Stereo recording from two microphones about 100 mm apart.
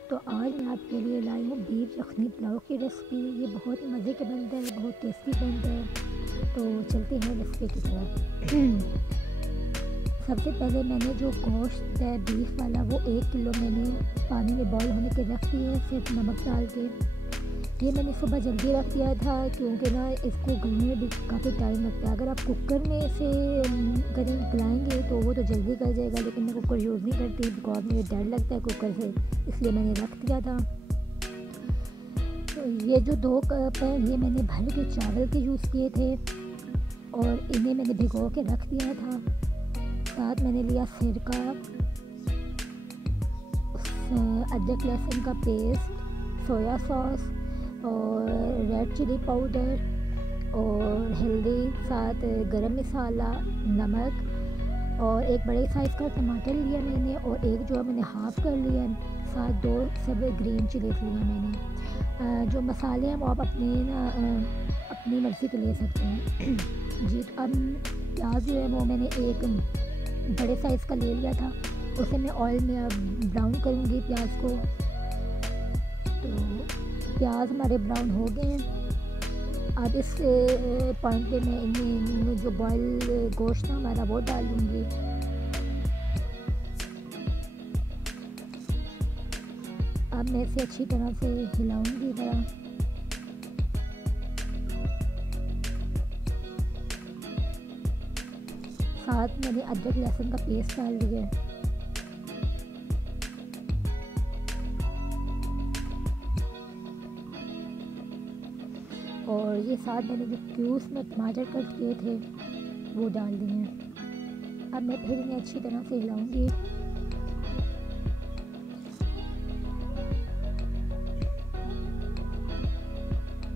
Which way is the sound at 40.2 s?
45° right (ahead or behind).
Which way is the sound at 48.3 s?
40° right (ahead or behind).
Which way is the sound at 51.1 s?
45° right (ahead or behind).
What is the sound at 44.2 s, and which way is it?
Speech, 40° right (ahead or behind).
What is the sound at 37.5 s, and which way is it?
Music, centre (ahead or behind).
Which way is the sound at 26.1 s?
Centre (ahead or behind).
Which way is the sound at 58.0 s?
30° right (ahead or behind).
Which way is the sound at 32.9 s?
40° right (ahead or behind).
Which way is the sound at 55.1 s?
40° right (ahead or behind).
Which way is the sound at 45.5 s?
50° right (ahead or behind).